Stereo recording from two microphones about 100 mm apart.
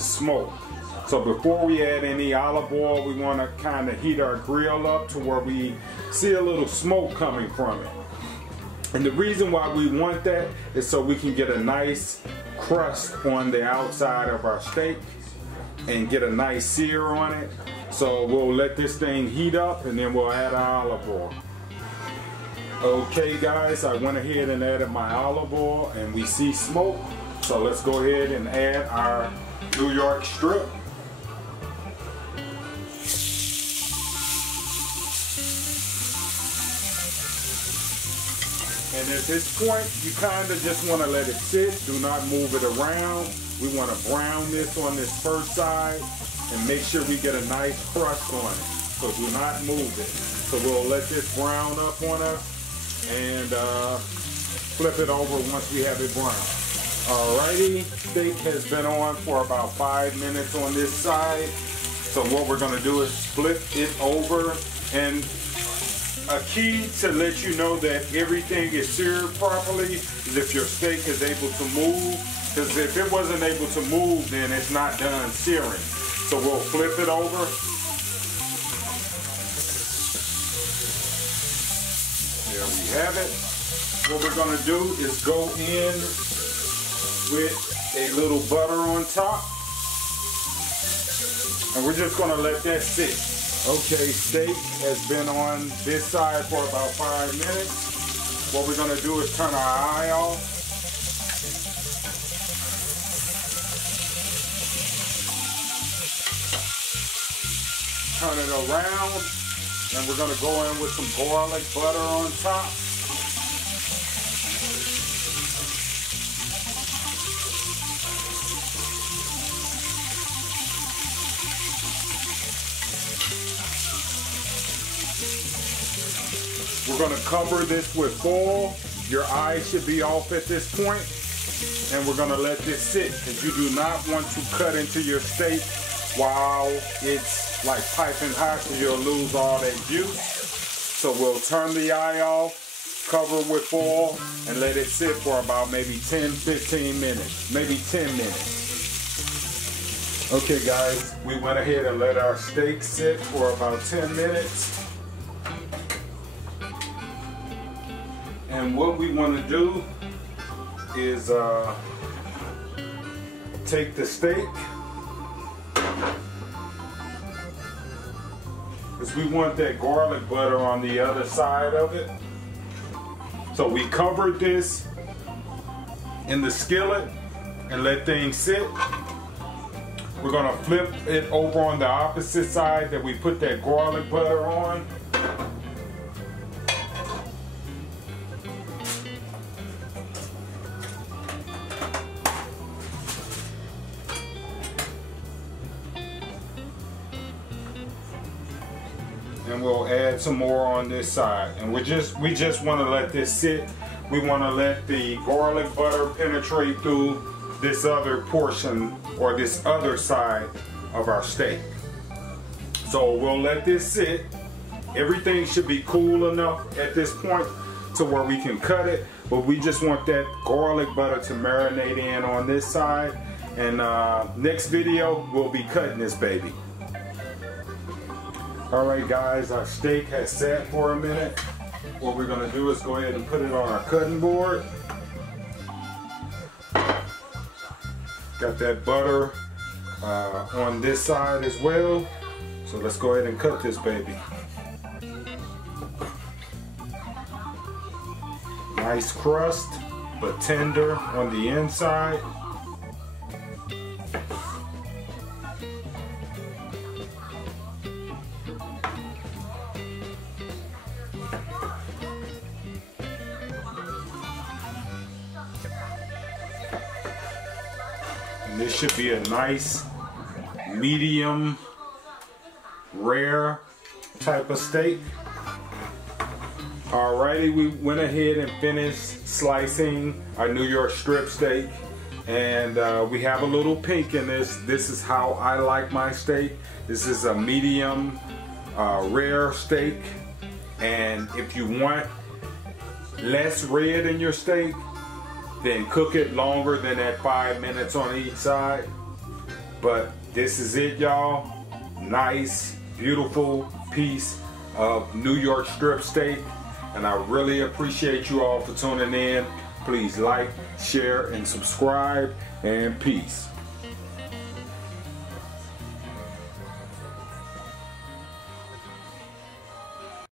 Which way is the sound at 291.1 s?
Centre (ahead or behind).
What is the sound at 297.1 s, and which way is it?
Speech, centre (ahead or behind).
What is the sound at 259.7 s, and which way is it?
Music, centre (ahead or behind).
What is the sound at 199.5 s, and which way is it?
Speech, 5° right (ahead or behind).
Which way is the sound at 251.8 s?
5° right (ahead or behind).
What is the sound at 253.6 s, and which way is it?
Music, centre (ahead or behind).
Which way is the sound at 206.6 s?
20° right (ahead or behind).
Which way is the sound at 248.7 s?
5° right (ahead or behind).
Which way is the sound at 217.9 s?
25° right (ahead or behind).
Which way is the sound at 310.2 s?
30° right (ahead or behind).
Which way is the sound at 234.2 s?
Centre (ahead or behind).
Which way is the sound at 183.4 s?
Centre (ahead or behind).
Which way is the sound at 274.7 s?
10° right (ahead or behind).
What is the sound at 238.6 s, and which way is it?
Speech, 5° right (ahead or behind).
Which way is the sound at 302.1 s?
20° right (ahead or behind).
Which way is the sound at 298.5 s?
Centre (ahead or behind).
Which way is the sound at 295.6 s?
20° right (ahead or behind).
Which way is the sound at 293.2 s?
20° right (ahead or behind).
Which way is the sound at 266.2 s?
Centre (ahead or behind).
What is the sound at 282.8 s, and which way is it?
Speech, centre (ahead or behind).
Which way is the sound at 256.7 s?
Centre (ahead or behind).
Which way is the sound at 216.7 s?
35° right (ahead or behind).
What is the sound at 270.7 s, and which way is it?
Speech, 10° right (ahead or behind).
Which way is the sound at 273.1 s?
5° right (ahead or behind).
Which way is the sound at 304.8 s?
20° right (ahead or behind).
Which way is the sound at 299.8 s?
20° right (ahead or behind).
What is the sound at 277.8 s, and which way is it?
Speech, 20° right (ahead or behind).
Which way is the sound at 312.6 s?
45° right (ahead or behind).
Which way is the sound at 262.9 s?
Centre (ahead or behind).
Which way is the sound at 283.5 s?
20° right (ahead or behind).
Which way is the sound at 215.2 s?
25° right (ahead or behind).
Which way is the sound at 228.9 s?
40° right (ahead or behind).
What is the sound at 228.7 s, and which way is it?
Music, 50° right (ahead or behind).